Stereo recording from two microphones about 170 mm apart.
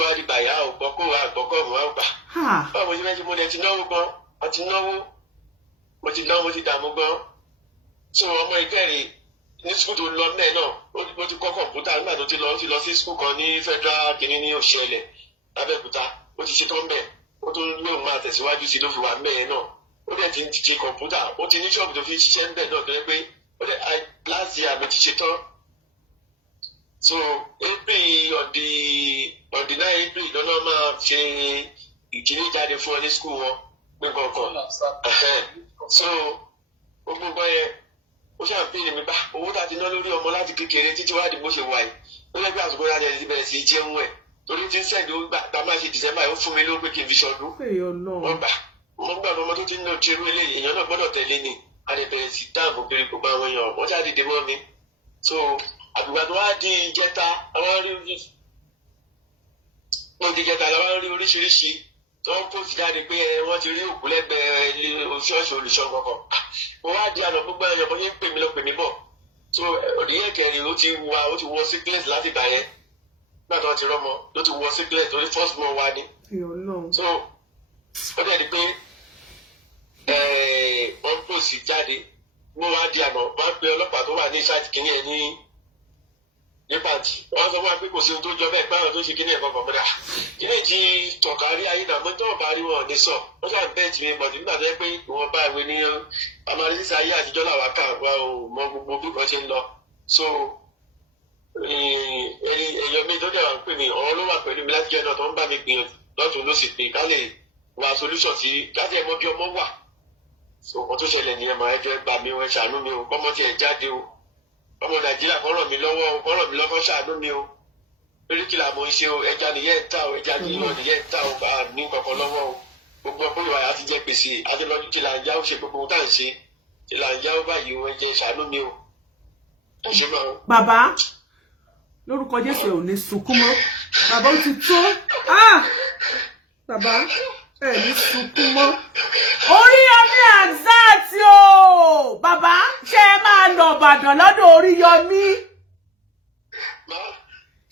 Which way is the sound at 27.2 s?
40° right (ahead or behind).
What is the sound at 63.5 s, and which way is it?
Speech, 40° right (ahead or behind).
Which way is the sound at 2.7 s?
45° right (ahead or behind).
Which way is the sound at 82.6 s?
45° right (ahead or behind).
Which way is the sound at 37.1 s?
35° right (ahead or behind).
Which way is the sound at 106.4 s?
45° right (ahead or behind).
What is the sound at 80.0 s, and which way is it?
Speech, 40° right (ahead or behind).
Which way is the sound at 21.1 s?
45° right (ahead or behind).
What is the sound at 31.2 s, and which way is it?
Music, 40° right (ahead or behind).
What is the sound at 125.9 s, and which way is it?
Speech, 40° right (ahead or behind).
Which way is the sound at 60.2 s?
45° right (ahead or behind).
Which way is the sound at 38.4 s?
45° right (ahead or behind).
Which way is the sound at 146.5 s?
45° right (ahead or behind).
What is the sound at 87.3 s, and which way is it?
Speech, 40° right (ahead or behind).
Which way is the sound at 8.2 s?
40° right (ahead or behind).